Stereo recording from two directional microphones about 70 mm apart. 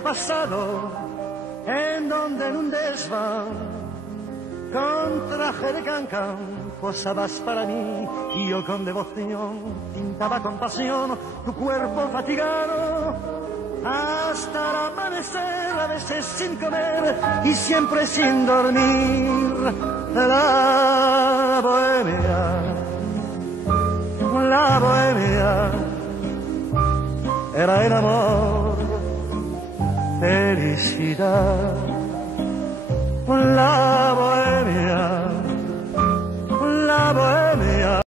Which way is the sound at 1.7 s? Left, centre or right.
Left.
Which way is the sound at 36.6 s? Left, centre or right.
Left.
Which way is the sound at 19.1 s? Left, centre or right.
Left.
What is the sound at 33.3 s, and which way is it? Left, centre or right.
Music, left.